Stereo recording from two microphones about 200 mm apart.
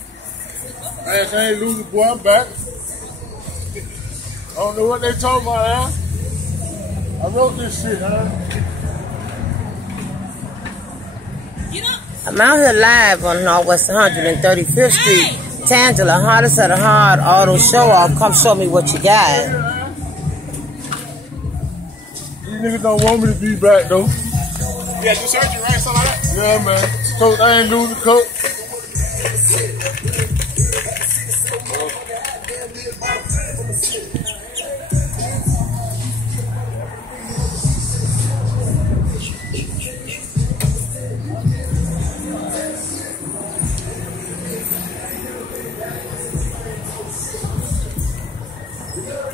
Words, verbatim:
Man, they ain't losing, boy, I'm back. I don't know what they talking about, huh? I wrote this shit, huh? I'm out here live on Northwest one hundred thirty-fifth Street. Tangela, hardest of the hard auto show off. Come show me what you got. These niggas don't want me to be back, though. You got to do surgery, right? Something like that? Yeah, man. Coach, I ain't losing, coach.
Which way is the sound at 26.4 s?
30° left (ahead or behind).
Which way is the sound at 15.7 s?
10° right (ahead or behind).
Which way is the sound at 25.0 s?
45° right (ahead or behind).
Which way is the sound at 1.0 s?
60° right (ahead or behind).